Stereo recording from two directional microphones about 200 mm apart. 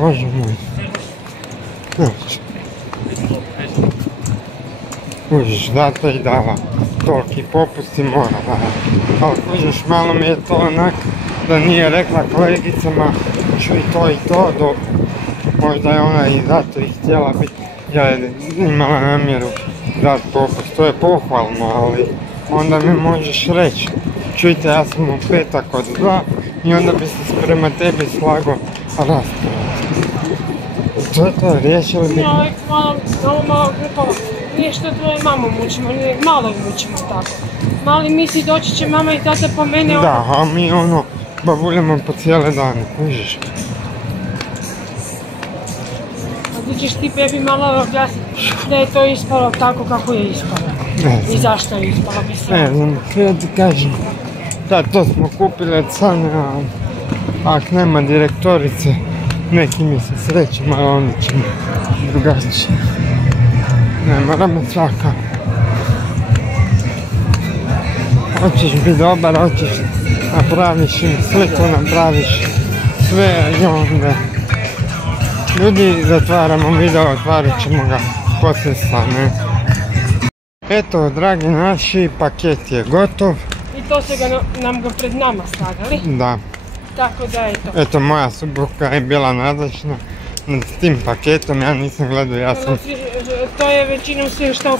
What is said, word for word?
Боже мой. Kužiš, zato i dala toliki popust i mora dala. Ali kužiš, malo mi je to onak da nije rekla kolegicama čuj to i to, dok možda je ona i zato i htjela biti, ja je imala namjeru dati popust, to je pohvalno, ali onda mi možeš reći čujte, ja sam u petak od dva i onda bi se prema tebi slago raspraviti. To je to, riješili bi... Ja, malo, malo, malo, nije što tvoju mamu mučimo, malo ih mučimo tako. Mali misli doći će mama i tata po mene... Da, a mi ono, bavuljamo po cijele dane, kužiš. A ti ćeš ti bebi malo objasniti da je to ispalo tako kako je ispalo. I zašto je ispalo, mislim. Ne znam, ja ti kažem, da to smo kupili od Sane, a ak nema direktorice, neki mi se srećemo, a oni će mi drugačije. Ne mora me svaka. Hoćeš biti dobar, hoćeš napraviš im sliku, napraviš sve i onda. Ljudi, zatvaramo video, otvarit ćemo ga poslije Sane. Eto, dragi naši, paket je gotov. I to se ga, nam ga pred nama slagali. Da. Tako da je to. Eto, moja supruga je bila nadležna nad tim paketom, ja nisam gledao, ja sam... To je većinom sve što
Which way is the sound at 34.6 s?
25° left (ahead or behind).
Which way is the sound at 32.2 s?
30° left (ahead or behind).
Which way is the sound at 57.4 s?
15° left (ahead or behind).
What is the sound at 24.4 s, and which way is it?
Speech, 10° left (ahead or behind).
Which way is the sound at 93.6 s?
30° left (ahead or behind).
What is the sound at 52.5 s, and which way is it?
Speech, 15° left (ahead or behind).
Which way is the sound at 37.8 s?
30° left (ahead or behind).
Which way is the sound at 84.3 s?
30° left (ahead or behind).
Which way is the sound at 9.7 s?
15° left (ahead or behind).